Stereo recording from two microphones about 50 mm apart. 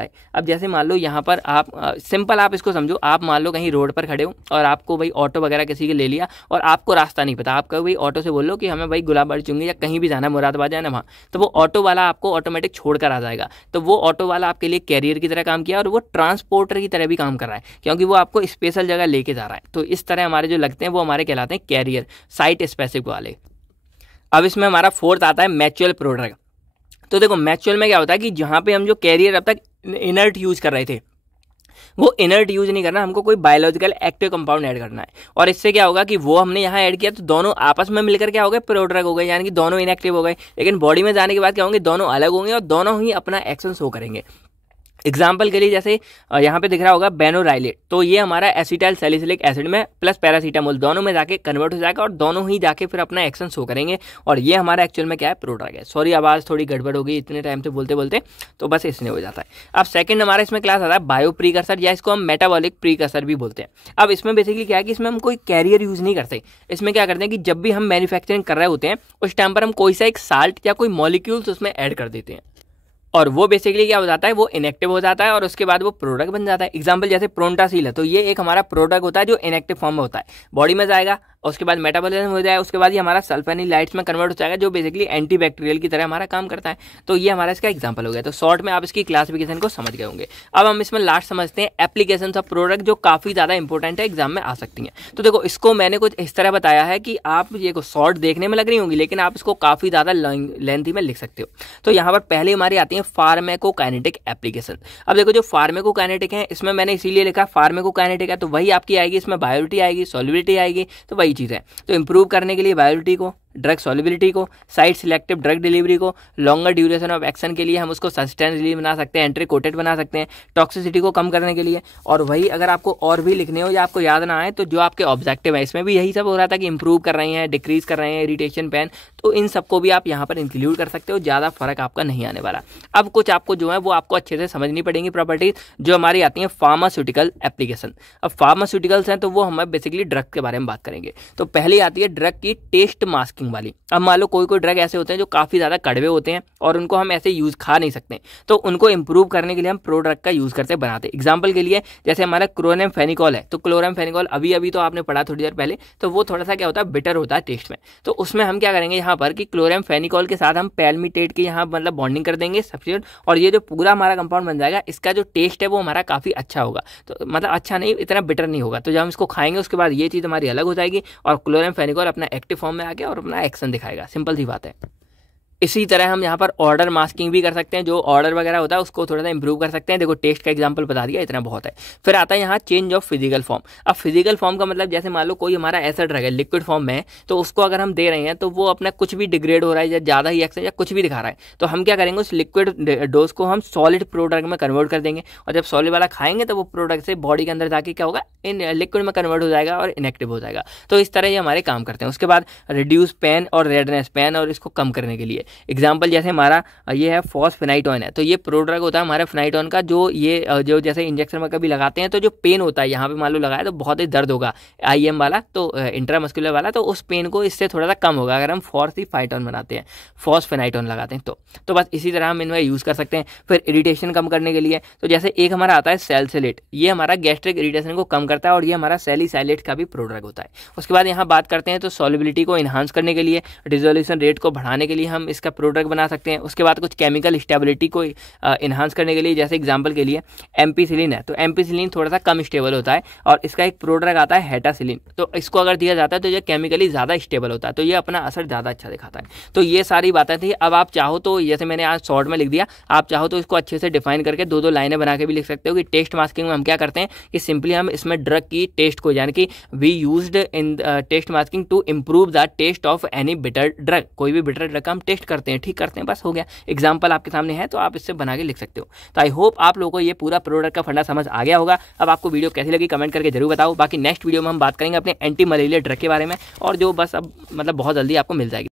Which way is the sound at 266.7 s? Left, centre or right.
Centre.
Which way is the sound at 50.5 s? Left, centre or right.
Right.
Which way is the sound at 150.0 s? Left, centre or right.
Left.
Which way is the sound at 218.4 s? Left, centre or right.
Right.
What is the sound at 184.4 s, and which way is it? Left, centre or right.
Speech, right.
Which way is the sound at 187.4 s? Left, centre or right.
Right.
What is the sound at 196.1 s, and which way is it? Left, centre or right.
Speech, left.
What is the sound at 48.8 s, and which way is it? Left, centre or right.
Speech, right.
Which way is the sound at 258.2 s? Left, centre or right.
Centre.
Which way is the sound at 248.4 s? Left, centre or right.
Right.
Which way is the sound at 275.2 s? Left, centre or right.
Centre.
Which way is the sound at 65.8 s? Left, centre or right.
Left.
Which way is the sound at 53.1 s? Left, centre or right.
Centre.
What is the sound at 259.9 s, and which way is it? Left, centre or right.
Speech, centre.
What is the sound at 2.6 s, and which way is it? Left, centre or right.
Speech, centre.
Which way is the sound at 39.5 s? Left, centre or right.
Centre.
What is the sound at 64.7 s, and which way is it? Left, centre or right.
Speech, left.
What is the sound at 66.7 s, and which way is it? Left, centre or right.
Speech, centre.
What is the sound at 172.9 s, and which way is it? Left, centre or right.
Speech, centre.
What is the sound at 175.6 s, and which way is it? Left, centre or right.
Speech, centre.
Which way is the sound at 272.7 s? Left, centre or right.
Right.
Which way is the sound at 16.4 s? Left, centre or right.
Left.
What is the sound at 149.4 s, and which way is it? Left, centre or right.
Speech, centre.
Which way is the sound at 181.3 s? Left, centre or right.
Left.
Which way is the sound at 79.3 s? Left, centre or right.
Left.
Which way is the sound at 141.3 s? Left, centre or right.
Left.